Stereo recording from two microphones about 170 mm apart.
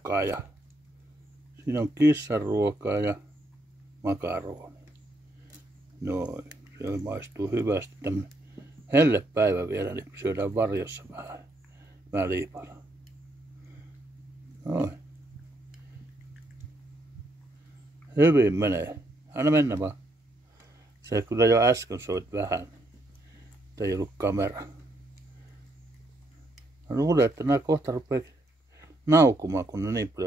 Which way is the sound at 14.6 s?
15° right (ahead or behind).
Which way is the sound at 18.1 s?
15° right (ahead or behind).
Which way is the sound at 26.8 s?
20° right (ahead or behind).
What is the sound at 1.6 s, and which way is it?
Speech, 15° right (ahead or behind).